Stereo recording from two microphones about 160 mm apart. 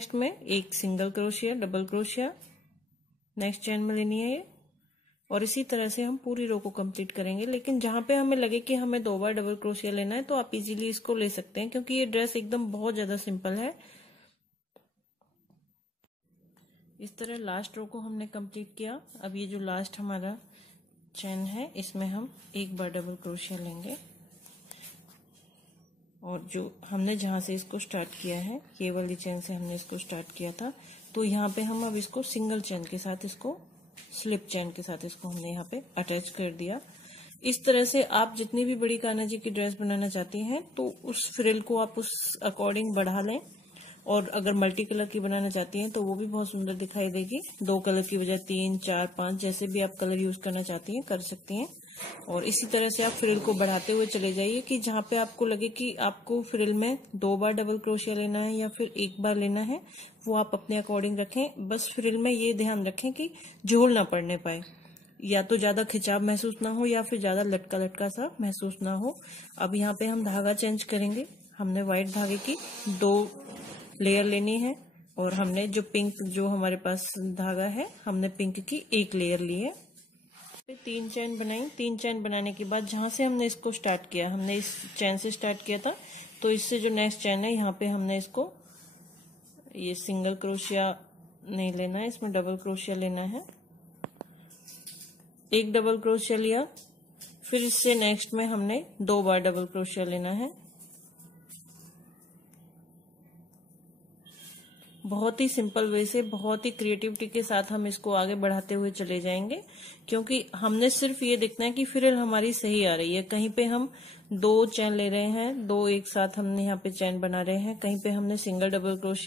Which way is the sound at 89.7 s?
45° left (ahead or behind).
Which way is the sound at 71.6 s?
40° left (ahead or behind).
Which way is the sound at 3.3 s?
45° left (ahead or behind).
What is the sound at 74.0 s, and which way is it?
A woman's voice, 40° left (ahead or behind).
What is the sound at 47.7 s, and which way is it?
Speech, 45° left (ahead or behind).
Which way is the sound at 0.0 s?
40° left (ahead or behind).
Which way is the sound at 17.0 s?
40° left (ahead or behind).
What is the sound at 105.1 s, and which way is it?
Speech, 35° left (ahead or behind).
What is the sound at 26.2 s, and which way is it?
A woman's voice, 50° left (ahead or behind).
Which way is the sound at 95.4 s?
40° left (ahead or behind).